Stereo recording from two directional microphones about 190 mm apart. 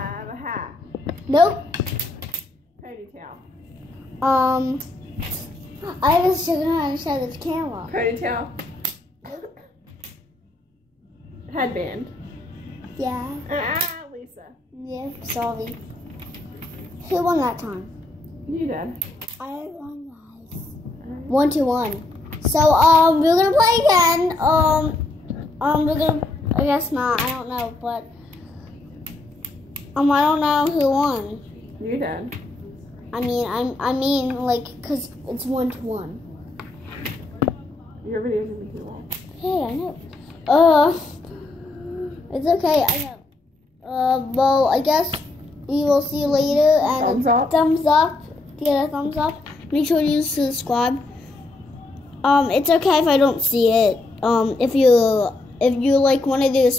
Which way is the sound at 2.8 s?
50° right (ahead or behind).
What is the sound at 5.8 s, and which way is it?
A child's voice, 20° right (ahead or behind).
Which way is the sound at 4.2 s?
15° right (ahead or behind).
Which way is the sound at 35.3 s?
30° right (ahead or behind).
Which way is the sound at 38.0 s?
50° right (ahead or behind).